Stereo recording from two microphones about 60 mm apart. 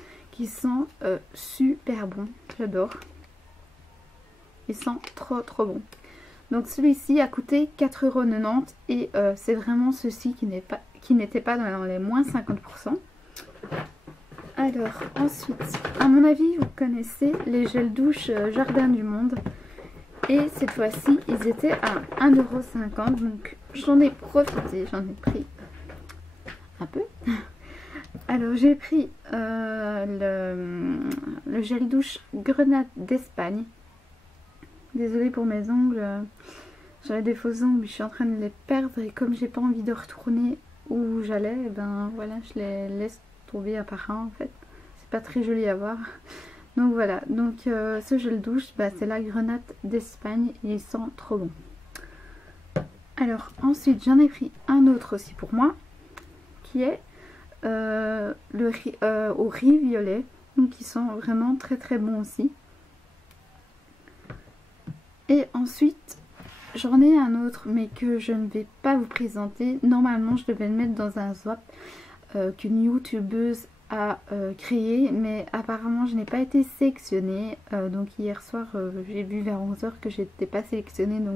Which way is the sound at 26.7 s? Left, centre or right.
Centre.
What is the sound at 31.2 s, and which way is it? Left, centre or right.
Speech, centre.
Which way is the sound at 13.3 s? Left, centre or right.
Centre.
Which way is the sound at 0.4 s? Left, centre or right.
Centre.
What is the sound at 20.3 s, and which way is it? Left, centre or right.
Speech, centre.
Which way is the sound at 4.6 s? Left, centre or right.
Centre.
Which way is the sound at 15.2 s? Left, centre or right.
Centre.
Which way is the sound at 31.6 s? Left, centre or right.
Centre.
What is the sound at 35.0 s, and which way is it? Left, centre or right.
Speech, centre.